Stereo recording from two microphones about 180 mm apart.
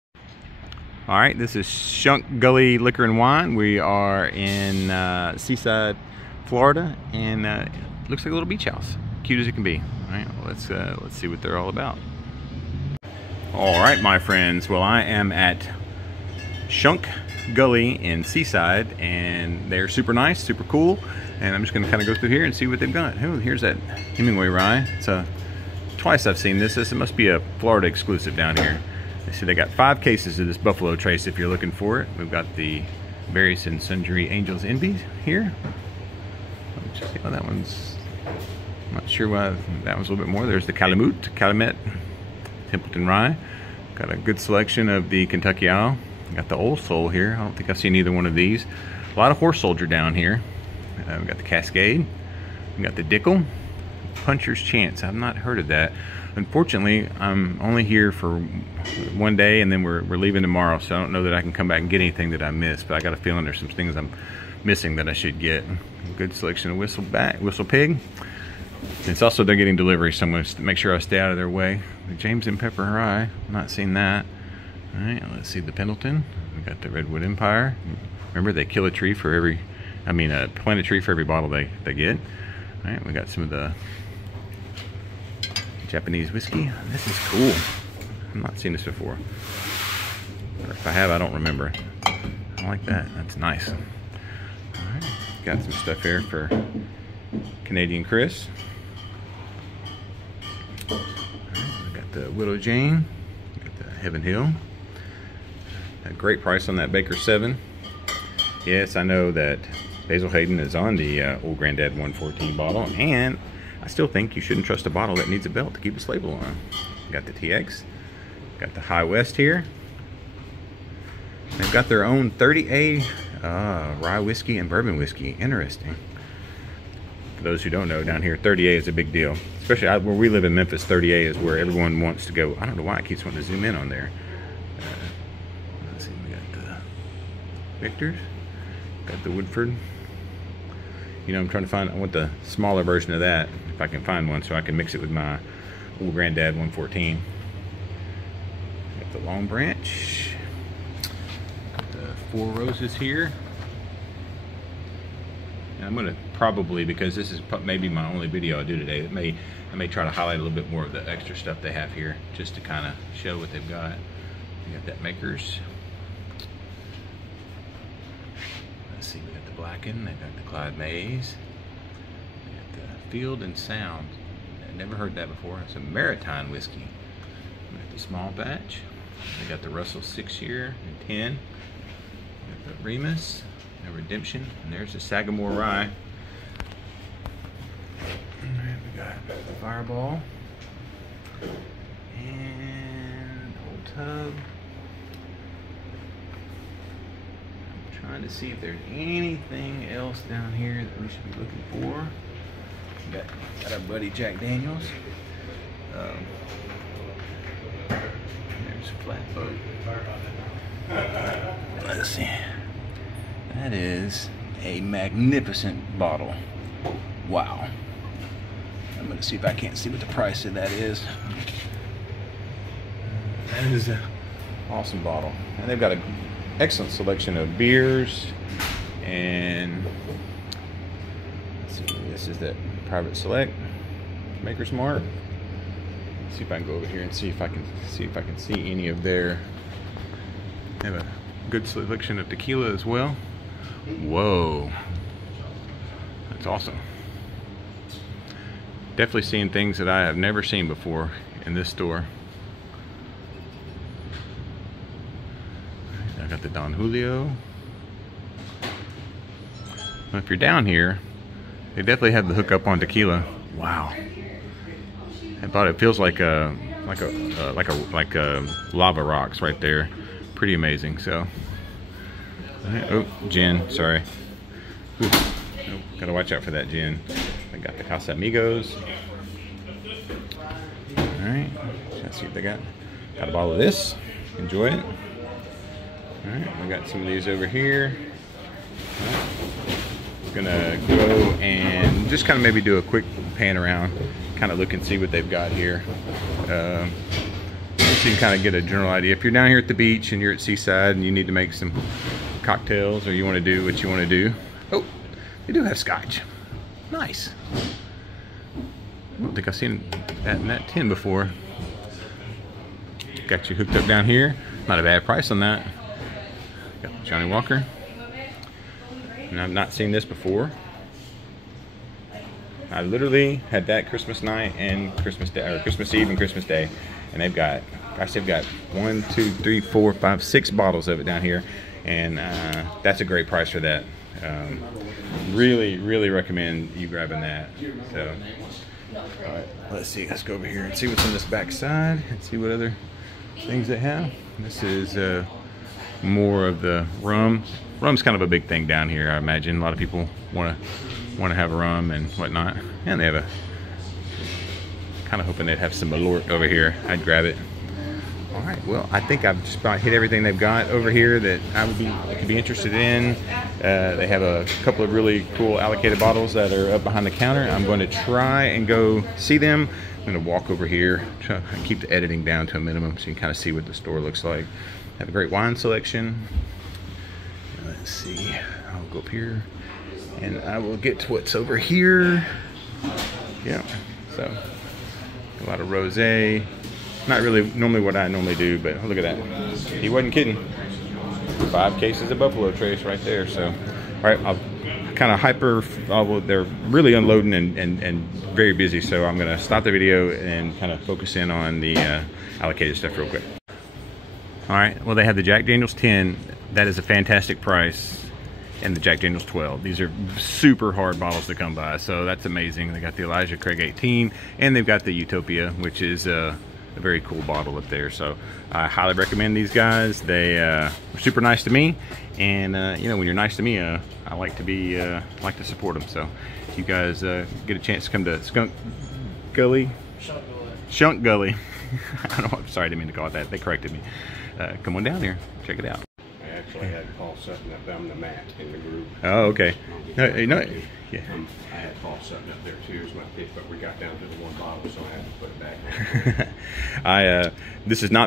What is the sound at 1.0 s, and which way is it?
Speech, 10° right (ahead or behind).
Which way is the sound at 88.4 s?
10° right (ahead or behind).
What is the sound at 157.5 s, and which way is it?
A man's voice, 5° left (ahead or behind).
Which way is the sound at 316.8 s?
20° right (ahead or behind).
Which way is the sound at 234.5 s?
10° right (ahead or behind).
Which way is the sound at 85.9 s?
15° right (ahead or behind).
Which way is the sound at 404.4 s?
10° right (ahead or behind).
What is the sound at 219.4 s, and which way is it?
Speech, centre (ahead or behind).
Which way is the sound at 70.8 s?
5° right (ahead or behind).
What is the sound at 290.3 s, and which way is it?
Speech, 10° right (ahead or behind).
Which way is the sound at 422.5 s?
20° right (ahead or behind).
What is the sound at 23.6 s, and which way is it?
Speech, 20° right (ahead or behind).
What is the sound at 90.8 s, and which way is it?
Speech, 10° right (ahead or behind).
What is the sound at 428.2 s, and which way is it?
Speech, 15° left (ahead or behind).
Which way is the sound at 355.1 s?
20° right (ahead or behind).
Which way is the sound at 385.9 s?
15° right (ahead or behind).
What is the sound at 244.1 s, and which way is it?
Speech, 10° right (ahead or behind).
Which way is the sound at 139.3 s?
10° right (ahead or behind).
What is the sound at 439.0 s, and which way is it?
Speech, 15° right (ahead or behind).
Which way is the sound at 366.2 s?
20° right (ahead or behind).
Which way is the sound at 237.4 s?
Centre (ahead or behind).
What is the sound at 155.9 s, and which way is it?
A man's voice, 5° left (ahead or behind).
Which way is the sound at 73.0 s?
20° right (ahead or behind).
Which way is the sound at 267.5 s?
10° right (ahead or behind).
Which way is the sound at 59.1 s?
10° right (ahead or behind).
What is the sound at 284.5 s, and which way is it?
Speech, 30° right (ahead or behind).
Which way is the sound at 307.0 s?
20° right (ahead or behind).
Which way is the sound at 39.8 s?
5° right (ahead or behind).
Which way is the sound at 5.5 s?
25° right (ahead or behind).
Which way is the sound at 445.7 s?
10° right (ahead or behind).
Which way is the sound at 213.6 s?
10° right (ahead or behind).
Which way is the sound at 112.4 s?
30° right (ahead or behind).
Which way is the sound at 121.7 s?
20° right (ahead or behind).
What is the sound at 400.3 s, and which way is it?
Speech, 25° right (ahead or behind).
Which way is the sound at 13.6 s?
15° right (ahead or behind).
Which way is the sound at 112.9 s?
15° right (ahead or behind).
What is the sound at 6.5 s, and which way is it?
Speech, 15° right (ahead or behind).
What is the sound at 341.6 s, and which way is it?
Speech, 10° right (ahead or behind).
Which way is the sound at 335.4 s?
Centre (ahead or behind).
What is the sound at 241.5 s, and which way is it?
Speech, 10° right (ahead or behind).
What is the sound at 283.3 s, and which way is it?
Speech, 15° right (ahead or behind).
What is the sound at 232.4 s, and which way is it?
Air conditioning, 10° right (ahead or behind).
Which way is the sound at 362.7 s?
10° right (ahead or behind).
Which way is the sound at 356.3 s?
15° right (ahead or behind).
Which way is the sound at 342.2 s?
20° right (ahead or behind).